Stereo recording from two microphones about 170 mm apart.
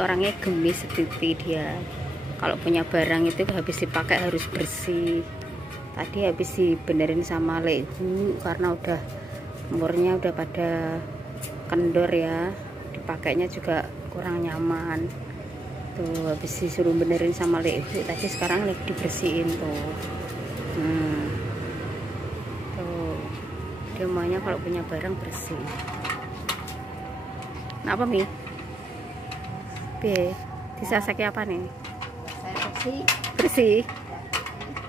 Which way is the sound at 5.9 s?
10° right (ahead or behind).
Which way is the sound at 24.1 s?
5° right (ahead or behind).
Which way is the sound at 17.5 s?
10° right (ahead or behind).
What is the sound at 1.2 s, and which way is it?
Speech, 10° right (ahead or behind).